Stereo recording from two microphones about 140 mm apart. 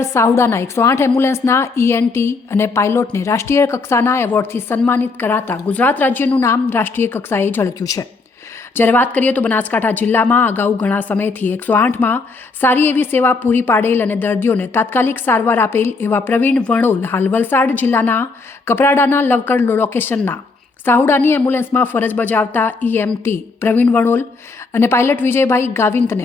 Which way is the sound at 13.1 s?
15° left (ahead or behind).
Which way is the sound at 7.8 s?
25° left (ahead or behind).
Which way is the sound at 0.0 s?
20° left (ahead or behind).